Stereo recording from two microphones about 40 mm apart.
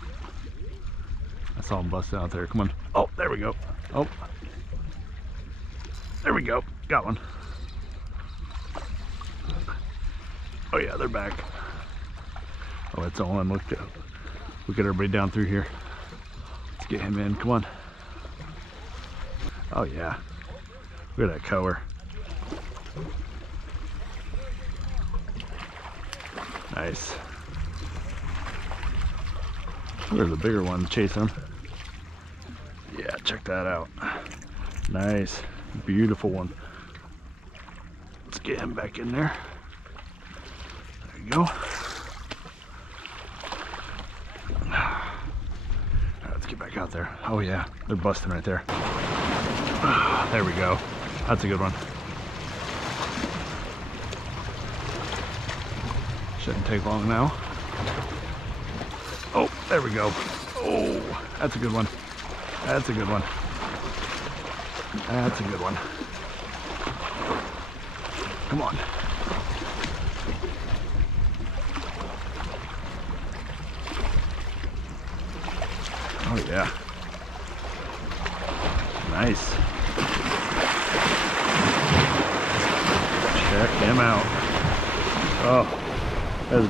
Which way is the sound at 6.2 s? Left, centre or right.
Centre.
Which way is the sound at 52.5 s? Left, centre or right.
Centre.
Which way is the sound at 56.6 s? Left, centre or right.
Centre.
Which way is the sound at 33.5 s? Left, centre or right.
Centre.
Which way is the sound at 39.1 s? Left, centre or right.
Right.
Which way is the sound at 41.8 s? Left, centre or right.
Centre.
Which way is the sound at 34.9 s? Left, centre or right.
Centre.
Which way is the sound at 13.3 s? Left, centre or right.
Centre.